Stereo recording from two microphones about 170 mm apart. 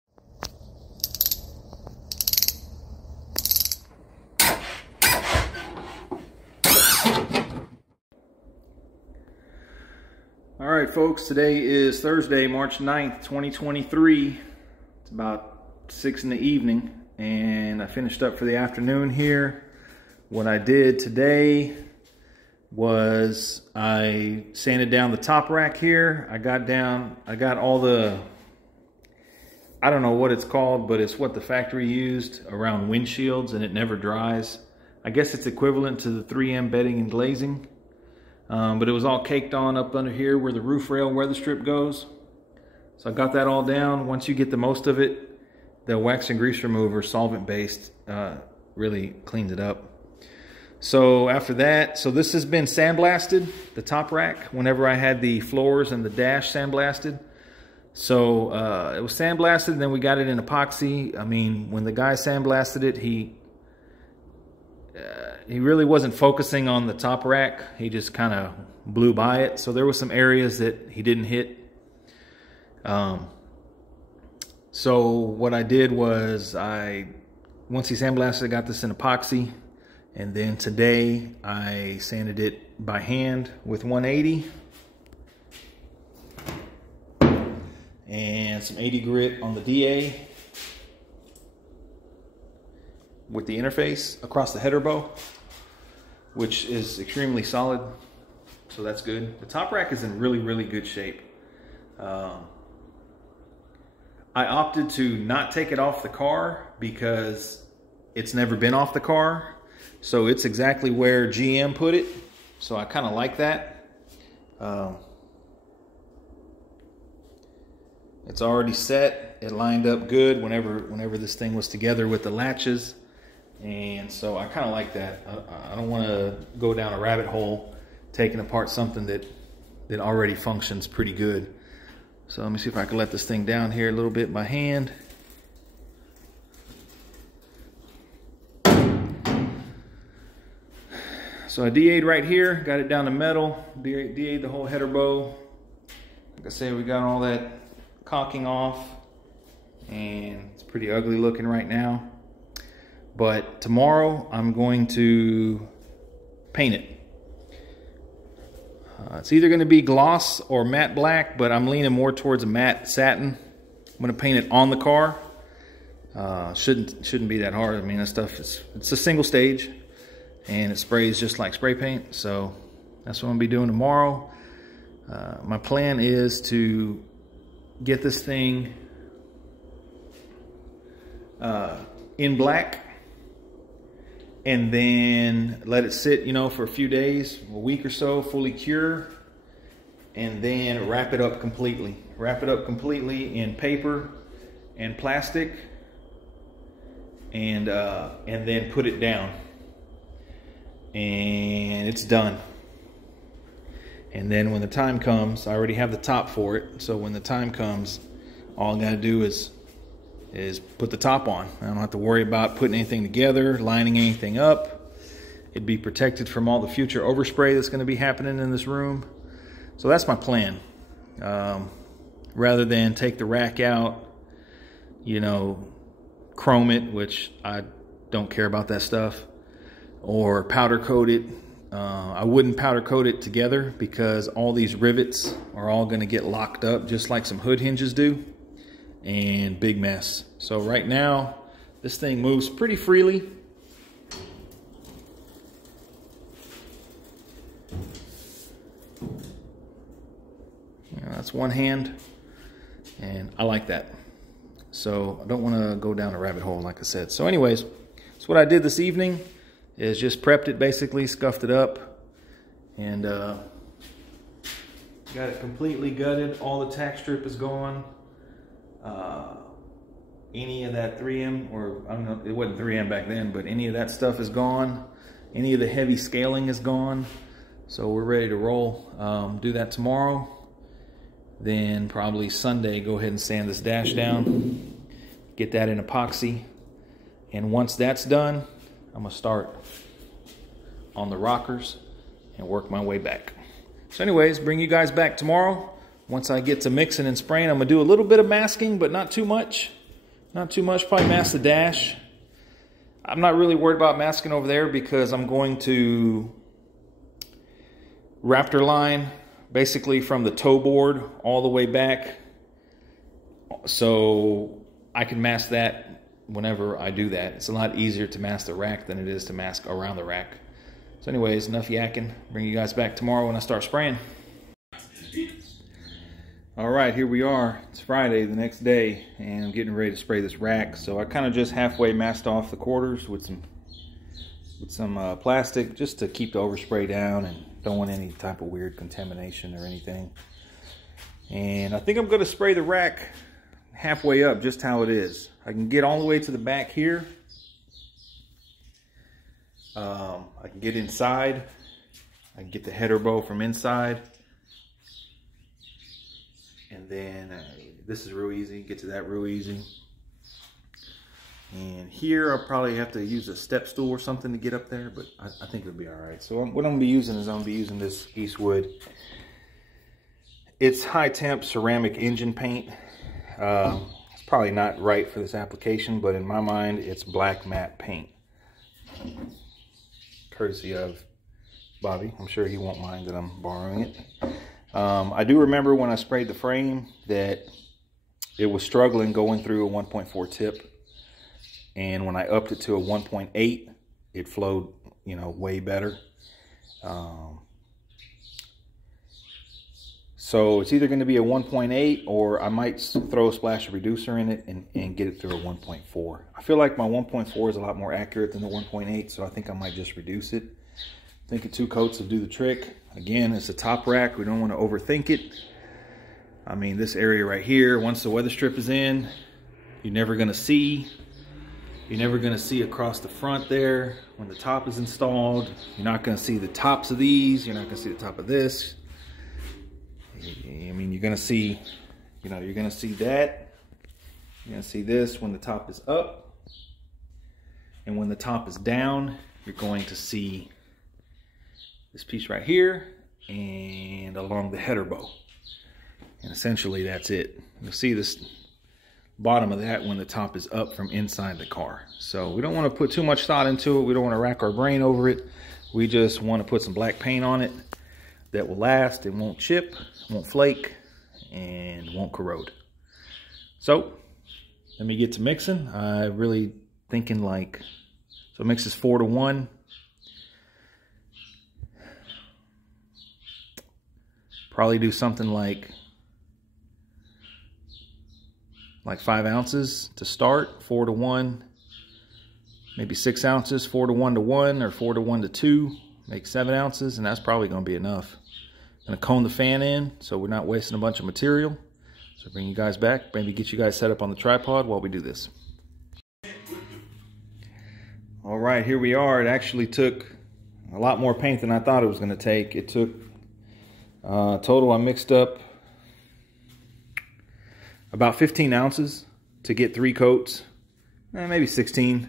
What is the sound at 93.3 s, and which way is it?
Speech, 10° right (ahead or behind).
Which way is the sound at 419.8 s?
5° right (ahead or behind).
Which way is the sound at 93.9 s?
20° right (ahead or behind).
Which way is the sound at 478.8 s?
20° right (ahead or behind).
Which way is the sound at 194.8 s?
10° right (ahead or behind).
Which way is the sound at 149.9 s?
Centre (ahead or behind).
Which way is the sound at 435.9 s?
25° left (ahead or behind).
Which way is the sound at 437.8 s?
10° left (ahead or behind).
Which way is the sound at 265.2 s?
5° left (ahead or behind).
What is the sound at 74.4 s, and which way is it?
Speech, centre (ahead or behind).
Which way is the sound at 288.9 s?
10° left (ahead or behind).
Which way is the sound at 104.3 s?
10° right (ahead or behind).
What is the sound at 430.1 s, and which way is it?
Speech, 15° right (ahead or behind).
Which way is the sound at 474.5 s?
20° right (ahead or behind).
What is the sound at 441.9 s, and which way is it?
Speech, centre (ahead or behind).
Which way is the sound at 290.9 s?
Centre (ahead or behind).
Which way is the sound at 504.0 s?
30° left (ahead or behind).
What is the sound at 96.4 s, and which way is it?
Speech, 15° right (ahead or behind).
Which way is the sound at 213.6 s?
15° right (ahead or behind).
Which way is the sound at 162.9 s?
10° right (ahead or behind).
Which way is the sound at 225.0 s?
10° right (ahead or behind).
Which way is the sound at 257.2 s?
10° right (ahead or behind).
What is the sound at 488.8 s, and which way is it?
Speech, 25° right (ahead or behind).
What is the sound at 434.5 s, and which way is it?
Speech, 10° left (ahead or behind).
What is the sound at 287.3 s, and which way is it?
Speech, centre (ahead or behind).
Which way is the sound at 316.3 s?
20° right (ahead or behind).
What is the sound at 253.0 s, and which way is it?
Speech, 25° right (ahead or behind).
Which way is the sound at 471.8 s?
10° right (ahead or behind).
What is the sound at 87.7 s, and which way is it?
Speech, 25° right (ahead or behind).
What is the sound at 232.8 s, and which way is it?
Speech, 25° right (ahead or behind).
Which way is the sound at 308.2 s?
15° right (ahead or behind).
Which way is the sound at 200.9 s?
10° right (ahead or behind).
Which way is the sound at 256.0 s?
20° right (ahead or behind).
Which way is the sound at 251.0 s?
15° right (ahead or behind).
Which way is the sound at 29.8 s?
15° right (ahead or behind).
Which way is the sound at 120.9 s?
25° right (ahead or behind).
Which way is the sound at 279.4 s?
30° right (ahead or behind).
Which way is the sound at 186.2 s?
35° right (ahead or behind).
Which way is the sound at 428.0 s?
20° right (ahead or behind).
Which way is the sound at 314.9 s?
10° right (ahead or behind).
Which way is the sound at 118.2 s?
5° left (ahead or behind).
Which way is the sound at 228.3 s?
15° right (ahead or behind).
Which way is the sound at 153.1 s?
20° right (ahead or behind).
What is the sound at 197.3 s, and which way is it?
A man's voice, 10° right (ahead or behind).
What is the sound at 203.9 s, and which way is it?
A man's voice, 5° right (ahead or behind).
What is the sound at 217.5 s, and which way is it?
Speech, 15° right (ahead or behind).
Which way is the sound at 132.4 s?
10° right (ahead or behind).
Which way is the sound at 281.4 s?
25° right (ahead or behind).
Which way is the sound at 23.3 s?
25° right (ahead or behind).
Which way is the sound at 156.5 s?
5° left (ahead or behind).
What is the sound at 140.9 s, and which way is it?
Speech, 15° right (ahead or behind).